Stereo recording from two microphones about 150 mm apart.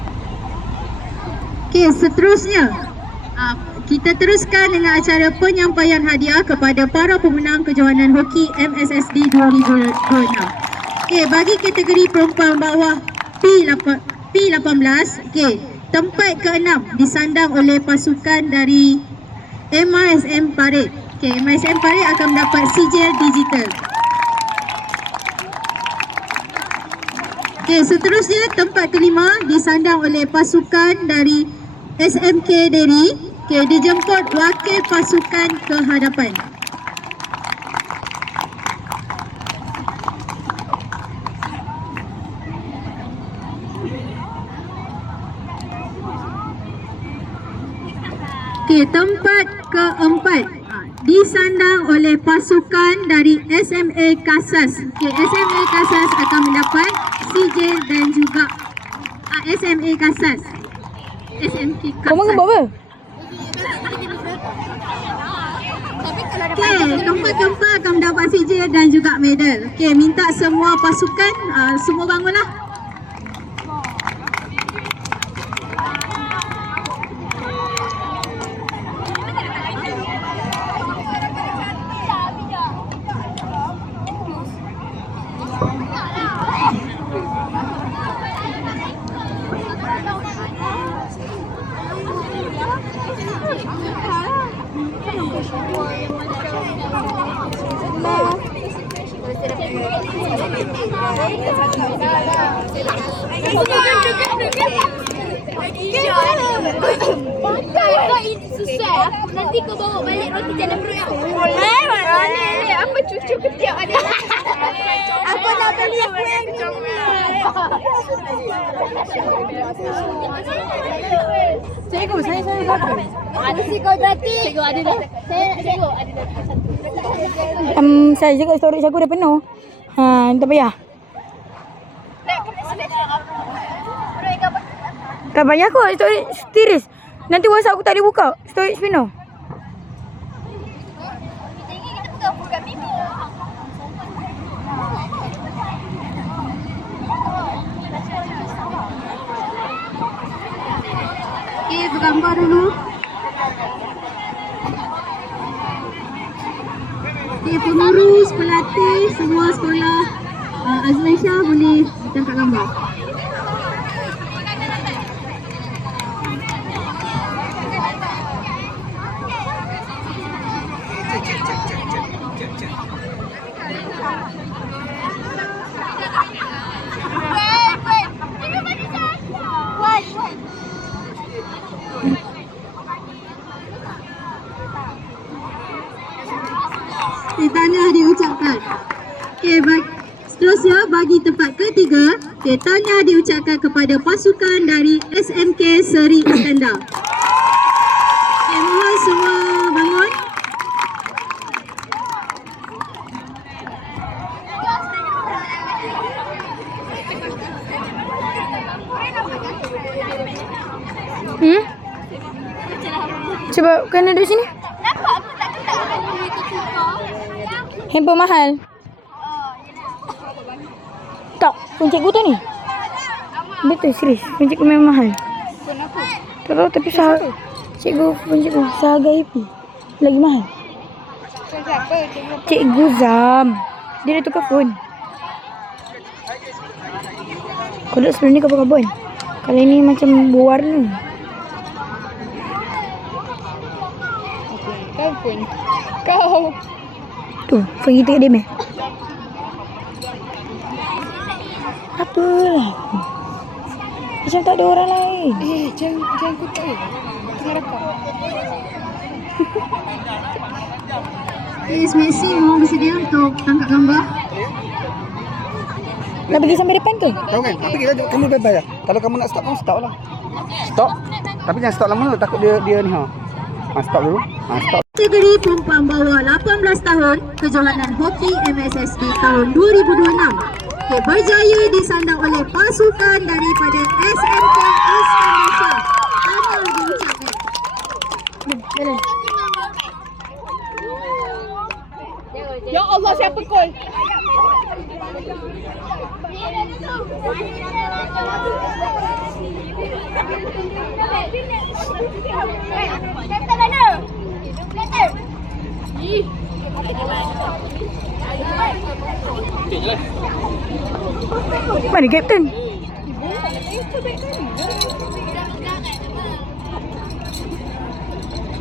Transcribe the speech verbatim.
Okey, seterusnya uh, kita teruskan dengan acara penyampaian hadiah kepada para pemenang kejohanan hoki M S S D dua ribu dua puluh enam. Okey, bagi kategori perempuan bawah P lapan belas, okey, tempat keenam disandang oleh pasukan dari M R S M Parade. Okey, M R S M Parade akan mendapat sijil digital. Okey, seterusnya tempat kelima disandang oleh pasukan dari S M K Deri. Okey, dijemput wakil pasukan ke hadapan. Okey, tempat keempat disandang oleh pasukan dari S M A Kasas. Okey, S M A Kasas akan mendapat sijil dan juga uh, S M A Kasas. S M K Kasas. Kau makan apa? Okey, tempat-tempat akan mendapat sijil dan juga medal. Okey, minta semua pasukan uh, semua bangunlah. Susah. Nanti kau bawa balik roti dalam perut aku. Boleh, boleh. Apa cucu ketiak ada? Aku nak beli aku yang cikgu, saya saya satu. Ada si kau berarti. Cikgu ada dah. Saya cikgu ada dah satu. Um, saya jaga storage aku dah penuh. Ha, tak payah. Tak payah kot, storage tiris. Nanti WhatsApp aku tak boleh buka. Storage penuh. Kita buka buka Mimo. Okey, bergambar dulu. Okey, pengurus, pelatih, semua sekolah uh, Azlan Shah boleh tangkap gambar. Okay, tahniah diucapkan. Okay, seterusnya bagi tempat ketiga, okay, tahniah diucapkan kepada pasukan dari S M K Seri Iskandar. Okay, mohon semua bangun. Hmm? Cuba kena duduk sini. Handphone mahal. Tak, phone cikgu tu ni. Betul, serius. Phone cikgu memang mahal. Kenapa? Tak tahu, tapi sah cikgu, phone cikgu seharga I P. Lagi mahal. Cikgu Zam. Dia dah tukar phone. Kalau sebelum ni kabun-kabun. Kalau ni macam berwarna. Kau pun. Kau. Tu, phone kita kat dia meh. Apalah. Macam tak ada orang lain. Eh, jangan jangan kutuk eh. Tengah rakam. Please, Messi mohon bersedia untuk tangkap gambar. Nak pergi sampai depan tu? Tahu kan? Pergilah, kamu bebas lah. Kalau kamu nak stop, kamu stop lah. Stop. Tapi jangan stop lama dulu. Takut dia dia ni ha. Ha, stop dulu. Ha, stop. Kategori perempuan bawah lapan belas tahun kejohanan hoki M S S D tahun dua ribu dua puluh enam. Okay, berjaya disandang oleh pasukan daripada S M K Iskandar. Tahniah diucapkan. Jalan. Ya Allah, siapa kol? Letak mana? Letak. Ih. Mana Kapten?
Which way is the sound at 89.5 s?
5° right (ahead or behind).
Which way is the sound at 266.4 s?
50° left (ahead or behind).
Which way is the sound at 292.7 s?
45° right (ahead or behind).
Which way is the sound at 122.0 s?
15° right (ahead or behind).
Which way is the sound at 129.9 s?
5° right (ahead or behind).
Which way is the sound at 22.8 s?
5° right (ahead or behind).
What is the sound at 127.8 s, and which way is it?
Speech, 10° right (ahead or behind).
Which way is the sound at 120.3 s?
10° left (ahead or behind).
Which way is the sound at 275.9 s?
20° right (ahead or behind).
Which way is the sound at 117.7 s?
55° right (ahead or behind).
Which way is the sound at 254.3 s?
45° left (ahead or behind).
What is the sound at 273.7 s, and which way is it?
Speech, 10° right (ahead or behind).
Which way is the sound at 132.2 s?
5° left (ahead or behind).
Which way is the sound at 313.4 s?
90° left.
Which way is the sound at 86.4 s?
10° left (ahead or behind).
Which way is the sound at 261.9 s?
20° left (ahead or behind).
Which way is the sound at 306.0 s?
40° right (ahead or behind).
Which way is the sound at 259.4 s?
55° left (ahead or behind).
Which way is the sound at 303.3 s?
15° left (ahead or behind).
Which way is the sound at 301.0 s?
65° left (ahead or behind).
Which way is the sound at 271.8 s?
5° right (ahead or behind).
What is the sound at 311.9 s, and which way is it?
Speech, 15° left (ahead or behind).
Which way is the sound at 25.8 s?
Centre (ahead or behind).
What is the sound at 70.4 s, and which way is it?
A woman's voice, centre (ahead or behind).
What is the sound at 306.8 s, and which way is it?
Speech, 45° left (ahead or behind).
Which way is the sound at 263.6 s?
10° right (ahead or behind).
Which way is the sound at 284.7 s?
Centre (ahead or behind).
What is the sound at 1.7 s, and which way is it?
Speech, centre (ahead or behind).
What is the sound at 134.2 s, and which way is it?
Vehicle, 20° left (ahead or behind).